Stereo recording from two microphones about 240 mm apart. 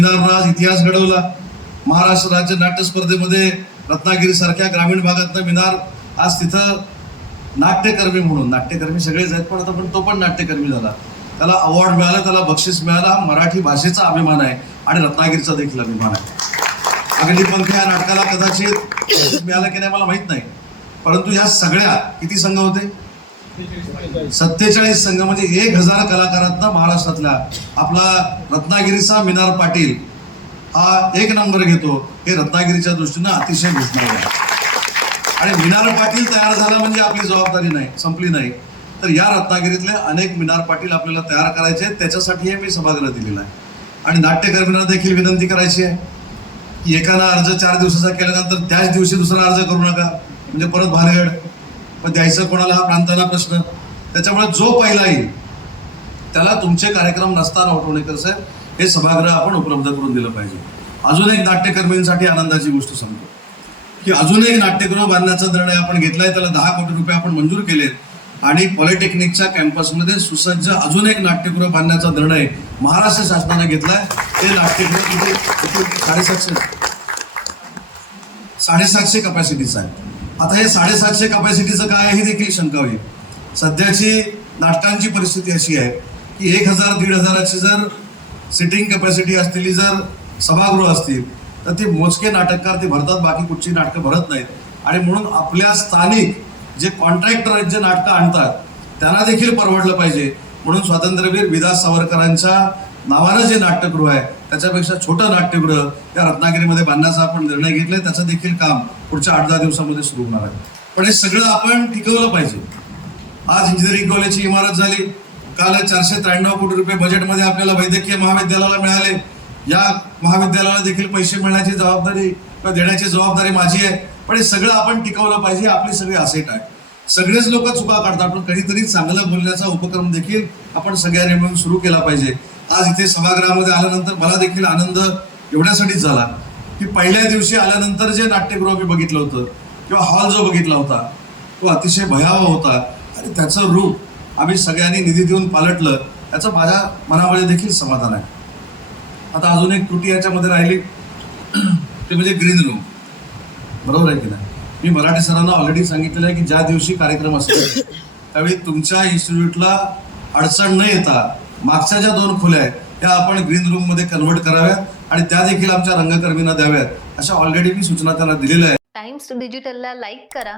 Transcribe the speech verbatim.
इतिहास घडवला. महाराष्ट्र राज्य नाट्य स्पर्धेमध्ये रत्नागिरी सारख्या ग्रामीण भागातनं मिनार आज तिथं नाट्यकर्मी म्हणून, नाट्यकर्मी सगळेच आहेत पण आता पण तो पण नाट्यकर्मी झाला, त्याला अवॉर्ड मिळाला, त्याला बक्षीस मिळाला. हा मराठी भाषेचा अभिमान आहे आणि रत्नागिरीचा देखील अभिमान आहे. अग्निपंख या नाटकाला कदाचित मिळालं की नाही मला माहित नाही, परंतु या सगळ्या किती संघ होते? सत्तेचाळीस संघ, म्हणजे एक हजार कलाकारांना महाराष्ट्रातल्या आपला रत्नागिरीचा मिनार पाटील हा एक नंबर घेतो. हे रत्नागिरीच्या दृष्टीनं अतिशय घोषणा आहे. आणि मिनार पाटील तयार झाला म्हणजे आपली जबाबदारी नाही संपली नाही, तर या रत्नागिरीतले अनेक मिनार पाटील आपल्याला तयार करायचे आहेत. त्याच्यासाठी हे मी सभागृह दिलेला आहे. आणि नाट्यकर्मींना देखील विनंती करायची आहे की एकानं अर्ज चार दिवसाचा केल्यानंतर त्याच दिवशी दुसरा अर्ज करू नका, म्हणजे परत भानगड, पण द्यायचं कोणाला हा प्रांताला प्रश्न. त्याच्यामुळे जो पहिला येईल त्याला तुमचे कार्यक्रम नसताना उठवणेकर साहेब हे सभागृह आपण उपलब्ध करून दिलं पाहिजे. अजून एक नाट्यकर्मींसाठी आनंदाची गोष्ट सांगतो की अजून एक नाट्यगृह बांधण्याचा निर्णय आपण घेतलाय. त्याला दहा कोटी रुपये आपण मंजूर केलेत आणि पॉलिटेक्निकच्या कॅम्पसमध्ये सुसज्ज अजून एक नाट्यगृह बांधण्याचा निर्णय महाराष्ट्र शासनाने घेतलाय. ते नाट्यगृह किती साडेसातशे साडेसातशे कपॅसिटीचं आहे. आता हे साडेसातशे कपॅसिटीचं काय आहे ही देखील शंका होईल. सध्याची नाटकांची परिस्थिती अशी आहे की एक हजार दीड हजाराची जर सिटिंग कॅपॅसिटी असलेली जर सभागृह असतील तर ती मोजके नाटककार ती भरतात, बाकी कुठची नाटकं भरत नाहीत. आणि म्हणून आपल्या स्थानिक जे कॉन्ट्रॅक्टर आहेत जे नाटकं आणतात त्यांना देखील परवडलं पाहिजे म्हणून स्वातंत्र्यवीर विदास सावरकरांच्या नावानं जे नाट्यगृह आहे त्याच्यापेक्षा छोटं नाट्यगृह या रत्नागिरीमध्ये बांधण्याचा आपण निर्णय घेतलाय. त्याचं देखील काम पुढच्या आठ दहा दिवसामध्ये सुरू होणार आहे. पण हे सगळं आपण टिकवलं पाहिजे. आज इंजिनिअरिंग कॉलेजची इमारत झाली, काल चारशे त्र्याण्णव कोटी रुपये बजेटमध्ये आपल्याला वैद्यकीय महाविद्यालयाला मिळाले. या महाविद्यालयाला देखील पैसे मिळण्याची जबाबदारी किंवा देण्याची जबाबदारी माझी आहे. पण हे सगळं आपण टिकवलं पाहिजे. आपली सगळी असेट आहे. सगळेच लोक चुका काढतात पण कधीतरी चांगलं बोलण्याचा उपक्रम देखील आपण सगळ्यांनी मिळून सुरू केला पाहिजे. आज इथे सभागृहामध्ये आल्यानंतर मला देखील आनंद एवढ्यासाठीच झाला की पहिल्या दिवशी आल्यानंतर जे नाट्यगृह मी बघितलं होतं किंवा हॉल जो बघितला होता तो अतिशय भयावह होता आणि त्याचं रूप आम्ही सगळ्यांनी निधी देऊन पालटलं, त्याचं माझ्या मनामध्ये देखील समाधान आहे. आता अजून एक त्रुटी याच्यामध्ये राहिली ते म्हणजे ग्रीन रूम. बरोबर आहे की नाही? मी मराठी सरांना ऑलरेडी सांगितलेलं आहे की ज्या दिवशी कार्यक्रम असतो त्यावेळी तुमच्या इन्स्टिट्यूटला अडचण न येता मागच्या ज्या दोन खोल्या आहेत त्या आपण ग्रीन रूममध्ये कन्व्हर्ट कराव्यात आणि त्या देखील आमच्या रंगकर्मींना द्याव्यात अशा ऑलरेडी मी सूचना त्यांना दिलेल्या आहेत. टाइम्स डिजिटलला लाईक करा,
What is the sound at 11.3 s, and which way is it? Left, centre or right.
A man's voice, right.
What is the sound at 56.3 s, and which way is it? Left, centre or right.
A man's voice, right.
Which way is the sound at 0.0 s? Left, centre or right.
Right.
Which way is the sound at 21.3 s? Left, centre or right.
Right.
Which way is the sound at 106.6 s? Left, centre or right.
Right.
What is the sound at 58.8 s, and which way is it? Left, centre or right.
A man's voice, right.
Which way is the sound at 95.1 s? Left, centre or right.
Right.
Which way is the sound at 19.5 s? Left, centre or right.
Right.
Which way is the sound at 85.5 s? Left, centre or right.
Right.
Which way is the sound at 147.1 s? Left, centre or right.
Right.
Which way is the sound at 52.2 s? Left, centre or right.
Right.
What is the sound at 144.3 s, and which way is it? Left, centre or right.
A man's voice, right.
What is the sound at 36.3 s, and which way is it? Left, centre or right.
A man's voice, right.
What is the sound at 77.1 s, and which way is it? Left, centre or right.
Biting, left.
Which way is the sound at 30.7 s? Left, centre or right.
Right.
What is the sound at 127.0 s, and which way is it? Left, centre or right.
A man's voice, right.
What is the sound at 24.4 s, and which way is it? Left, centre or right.
A man's voice, right.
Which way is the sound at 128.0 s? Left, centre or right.
Right.